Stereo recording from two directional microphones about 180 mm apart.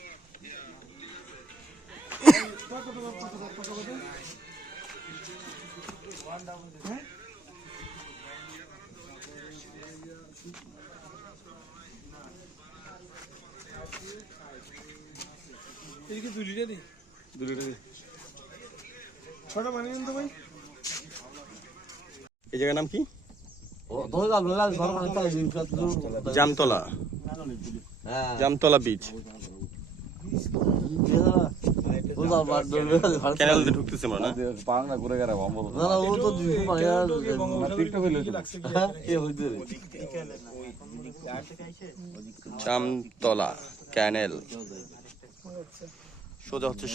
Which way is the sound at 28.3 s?
15° right (ahead or behind).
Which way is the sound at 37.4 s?
35° left (ahead or behind).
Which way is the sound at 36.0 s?
25° left (ahead or behind).